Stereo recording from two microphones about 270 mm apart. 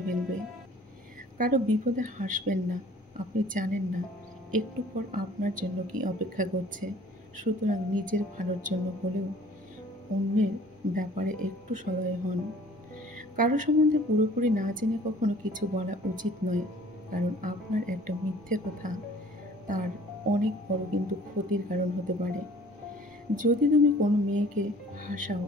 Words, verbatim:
ফেলবে। কারো বিপদে হাসবেন না, আপনি জানেন না একটু পর আপনার জন্য কি অপেক্ষা করছে। সুতরাং নিজের ভালোর জন্য হলেও অন্যের ব্যাপারে একটু সদয় হন। কারো সম্বন্ধে পুরোপুরি না জেনে কখনো কিছু বলা উচিত নয়, কারণ আপনার একটা মিথ্যে কথা তার অনেক বড় কিন্তু ক্ষতির কারণ হতে পারে। যদি তুমি কোনো মেয়েকে হাসাও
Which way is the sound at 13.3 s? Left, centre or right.
Right.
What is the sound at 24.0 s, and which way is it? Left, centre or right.
Speech, right.